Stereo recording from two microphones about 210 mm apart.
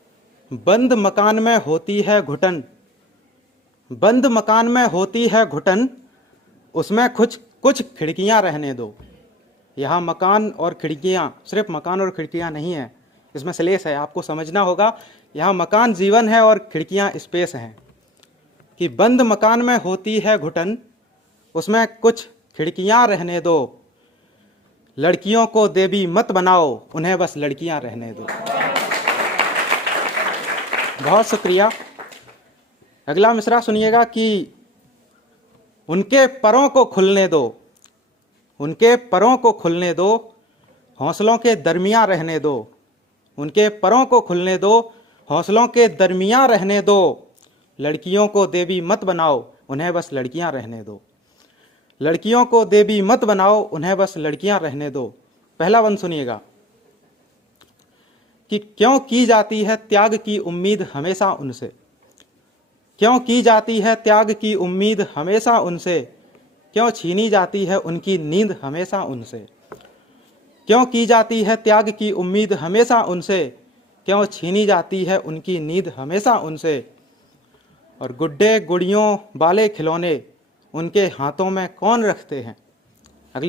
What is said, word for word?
बंद मकान में होती है घुटन, बंद मकान में होती है घुटन, उसमें कुछ कुछ खिड़कियां रहने दो। यहाँ मकान और खिड़कियां, सिर्फ मकान और खिड़कियां नहीं है, इसमें श्लेष है, आपको समझना होगा। यहाँ मकान जीवन है और खिड़कियां स्पेस हैं। कि बंद मकान में होती है घुटन, उसमें कुछ खिड़कियां रहने दो। लड़कियों को देवी मत बनाओ, उन्हें बस लड़कियां रहने दो। बहुत शुक्रिया। अगला मिसरा सुनिएगा कि उनके परों को खुलने दो, उनके परों को खुलने दो, हौसलों के दरमियान रहने दो। उनके परों को खुलने दो, हौसलों के दरमियान रहने दो। लड़कियों को देवी मत बनाओ, उन्हें बस लड़कियां रहने दो। लड़कियों को देवी मत बनाओ, उन्हें बस लड़कियां रहने दो। पहला बंद सुनिएगा कि क्यों की जाती है त्याग की उम्मीद हमेशा उनसे, क्यों की जाती है त्याग की उम्मीद हमेशा उनसे, क्यों छीनी जाती है उनकी नींद हमेशा उनसे। क्यों की जाती है त्याग की उम्मीद हमेशा उनसे, क्यों छीनी जाती है उनकी नींद हमेशा उनसे। और गुड्डे गुड़ियों वाले खिलौने उनके हाथों में कौन रखते हैं।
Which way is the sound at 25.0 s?
20° left (ahead or behind).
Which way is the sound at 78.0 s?
25° left (ahead or behind).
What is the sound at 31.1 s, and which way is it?
Speech, 20° left (ahead or behind).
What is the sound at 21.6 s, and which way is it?
Speech, 15° left (ahead or behind).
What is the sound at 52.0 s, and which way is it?
Speech, 20° left (ahead or behind).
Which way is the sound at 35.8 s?
20° left (ahead or behind).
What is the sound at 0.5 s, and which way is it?
Speech, 20° left (ahead or behind).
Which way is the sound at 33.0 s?
20° left (ahead or behind).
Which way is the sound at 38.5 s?
15° left (ahead or behind).